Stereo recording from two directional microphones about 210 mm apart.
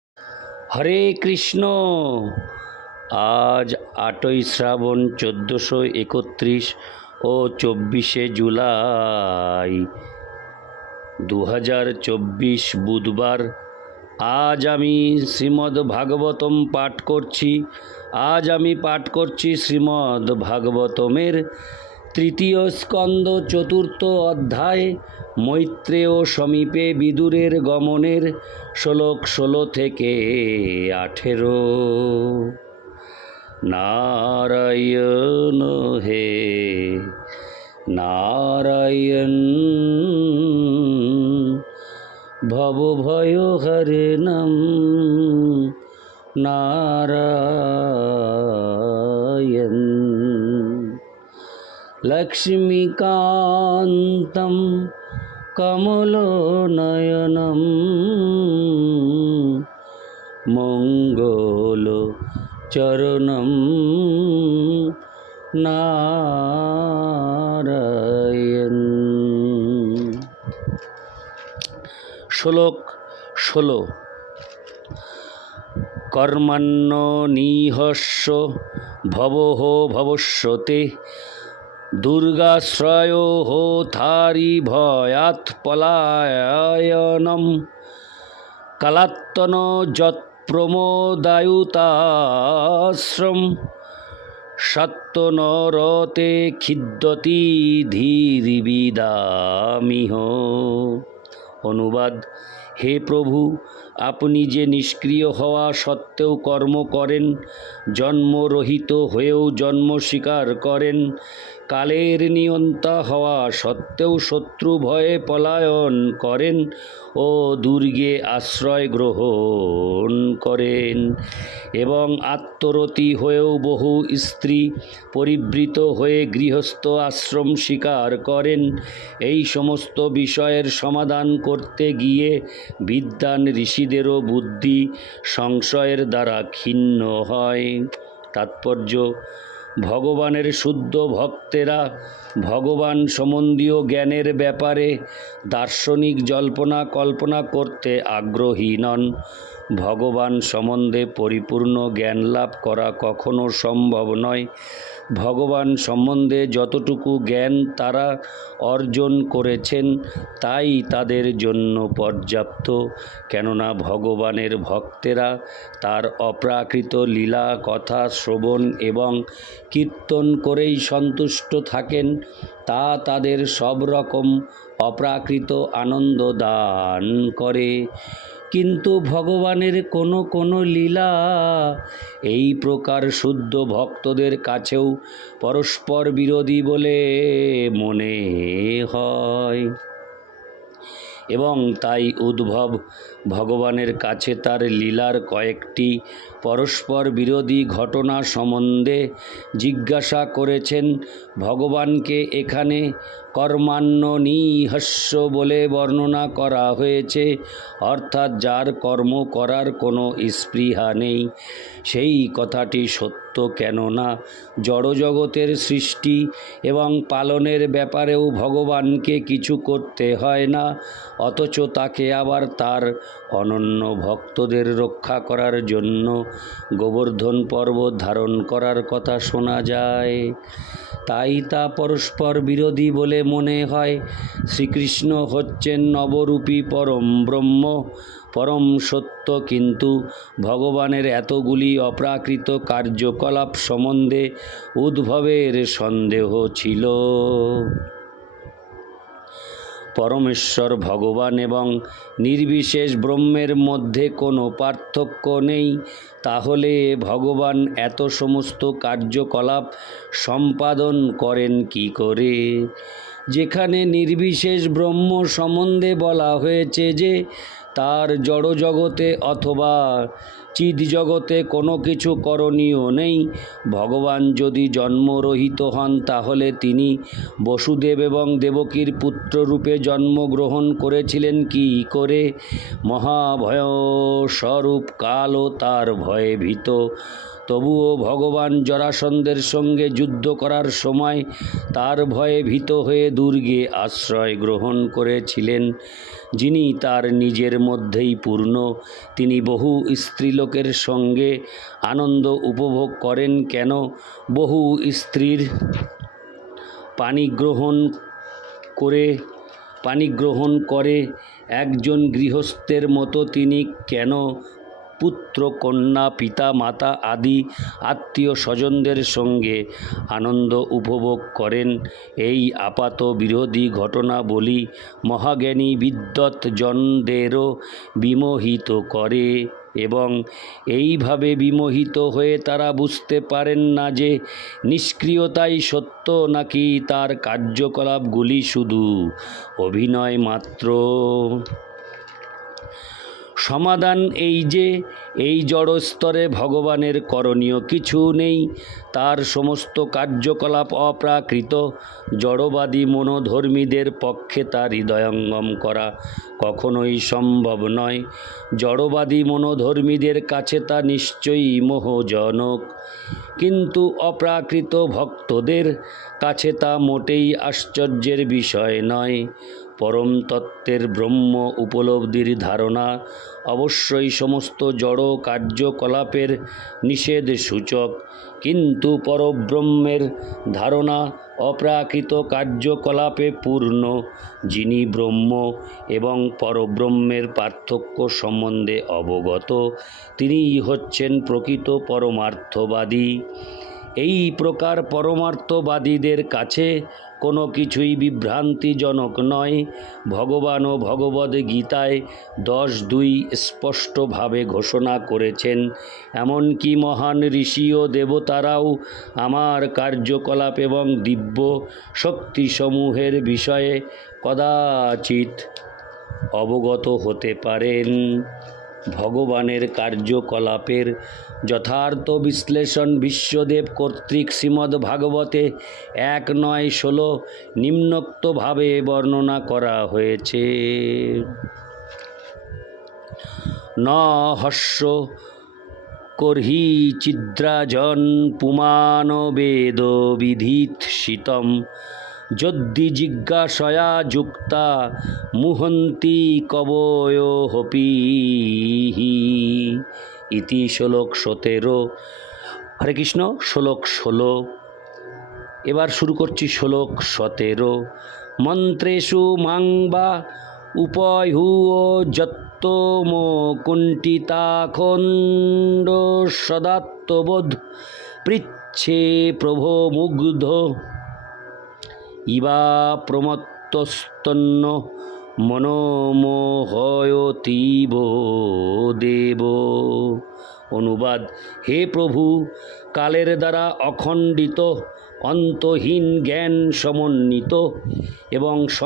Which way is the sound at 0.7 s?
40° right (ahead or behind).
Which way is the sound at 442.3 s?
50° right (ahead or behind).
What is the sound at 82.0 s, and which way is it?
Mantra, 50° right (ahead or behind).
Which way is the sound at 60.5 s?
40° right (ahead or behind).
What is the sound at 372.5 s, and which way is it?
Speech, 45° right (ahead or behind).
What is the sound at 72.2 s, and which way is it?
Speech, 50° right (ahead or behind).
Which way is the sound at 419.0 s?
40° right (ahead or behind).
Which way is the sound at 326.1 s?
50° right (ahead or behind).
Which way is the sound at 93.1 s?
45° right (ahead or behind).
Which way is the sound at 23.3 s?
40° right (ahead or behind).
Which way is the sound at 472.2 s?
55° right (ahead or behind).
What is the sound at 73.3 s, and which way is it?
Mantra, 50° right (ahead or behind).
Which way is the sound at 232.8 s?
45° right (ahead or behind).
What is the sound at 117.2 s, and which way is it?
Speech, 50° right (ahead or behind).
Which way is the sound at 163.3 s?
50° right (ahead or behind).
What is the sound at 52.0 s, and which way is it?
Mantra, 45° right (ahead or behind).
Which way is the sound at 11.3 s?
50° right (ahead or behind).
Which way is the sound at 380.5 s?
40° right (ahead or behind).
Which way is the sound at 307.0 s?
50° right (ahead or behind).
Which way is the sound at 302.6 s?
50° right (ahead or behind).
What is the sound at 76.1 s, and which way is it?
Mantra, 50° right (ahead or behind).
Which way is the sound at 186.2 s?
45° right (ahead or behind).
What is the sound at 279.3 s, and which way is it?
Mantra, 45° right (ahead or behind).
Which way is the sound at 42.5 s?
45° right (ahead or behind).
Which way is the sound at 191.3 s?
45° right (ahead or behind).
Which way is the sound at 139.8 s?
50° right (ahead or behind).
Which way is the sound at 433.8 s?
50° right (ahead or behind).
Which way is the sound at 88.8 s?
50° right (ahead or behind).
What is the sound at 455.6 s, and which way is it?
Speech, 50° right (ahead or behind).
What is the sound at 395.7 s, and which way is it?
A man's voice, 50° right (ahead or behind).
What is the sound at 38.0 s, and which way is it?
Mantra, 40° right (ahead or behind).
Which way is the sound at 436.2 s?
50° right (ahead or behind).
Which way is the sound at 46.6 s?
45° right (ahead or behind).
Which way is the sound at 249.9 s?
45° right (ahead or behind).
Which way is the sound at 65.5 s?
40° right (ahead or behind).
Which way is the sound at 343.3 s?
45° right (ahead or behind).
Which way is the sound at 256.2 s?
45° right (ahead or behind).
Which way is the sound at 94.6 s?
50° right (ahead or behind).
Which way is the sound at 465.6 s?
45° right (ahead or behind).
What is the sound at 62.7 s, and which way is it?
Music, 45° right (ahead or behind).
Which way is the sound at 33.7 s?
55° right (ahead or behind).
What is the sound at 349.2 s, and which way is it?
Speech, 45° right (ahead or behind).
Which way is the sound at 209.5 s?
45° right (ahead or behind).